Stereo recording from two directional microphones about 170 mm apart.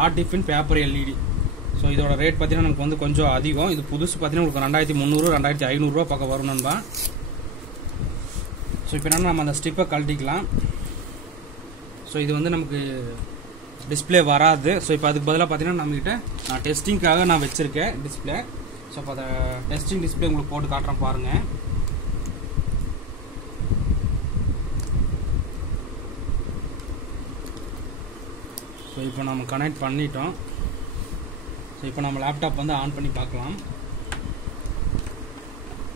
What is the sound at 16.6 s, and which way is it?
Speech, 55° right (ahead or behind).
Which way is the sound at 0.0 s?
50° right (ahead or behind).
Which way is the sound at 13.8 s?
50° right (ahead or behind).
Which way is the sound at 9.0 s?
50° right (ahead or behind).